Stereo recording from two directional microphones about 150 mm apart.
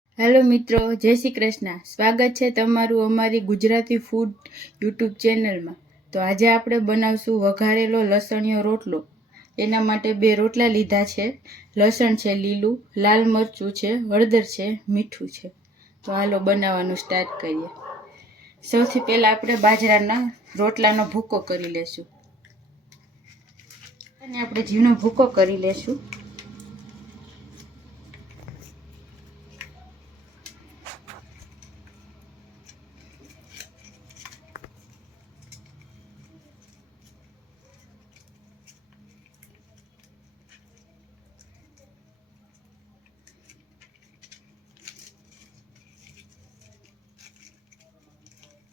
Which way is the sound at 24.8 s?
30° right (ahead or behind).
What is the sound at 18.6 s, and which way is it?
A woman's voice, 90° right.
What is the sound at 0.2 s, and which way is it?
Speech, 80° right.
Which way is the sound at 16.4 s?
85° right.